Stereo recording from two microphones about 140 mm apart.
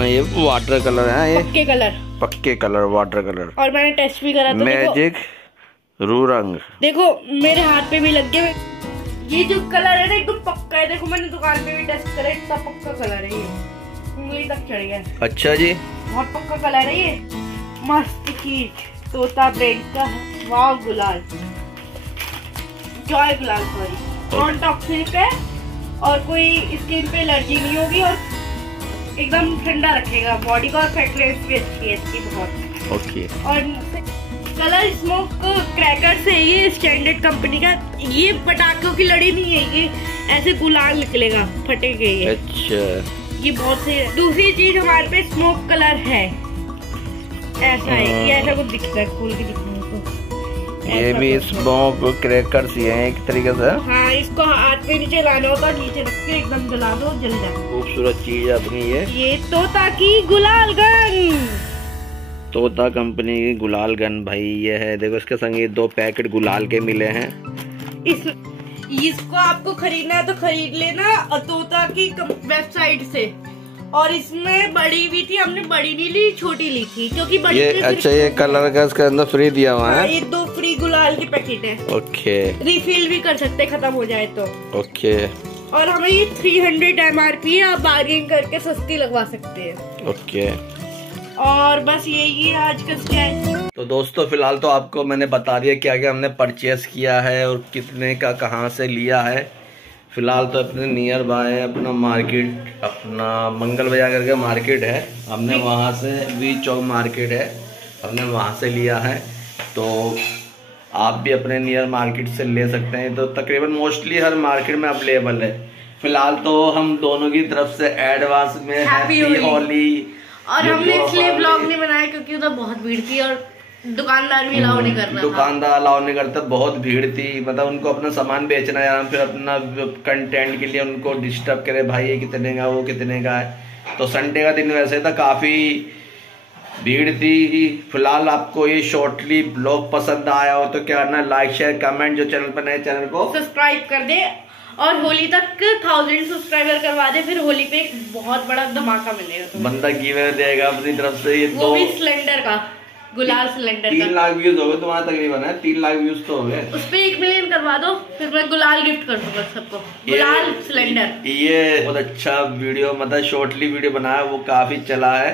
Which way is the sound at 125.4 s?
5° left (ahead or behind).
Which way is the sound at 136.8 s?
5° left (ahead or behind).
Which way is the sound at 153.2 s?
30° left (ahead or behind).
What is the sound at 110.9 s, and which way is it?
Mantra, 10° left (ahead or behind).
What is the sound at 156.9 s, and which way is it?
A man's voice, 25° left (ahead or behind).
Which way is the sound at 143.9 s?
30° left (ahead or behind).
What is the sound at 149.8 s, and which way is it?
A man's voice, centre (ahead or behind).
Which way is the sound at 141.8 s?
5° left (ahead or behind).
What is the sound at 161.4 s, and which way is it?
A man's voice, centre (ahead or behind).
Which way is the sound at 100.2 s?
5° left (ahead or behind).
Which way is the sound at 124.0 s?
30° left (ahead or behind).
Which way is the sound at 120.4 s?
20° left (ahead or behind).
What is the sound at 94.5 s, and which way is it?
Speech, 20° left (ahead or behind).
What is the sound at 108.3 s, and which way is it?
Mantra, 10° left (ahead or behind).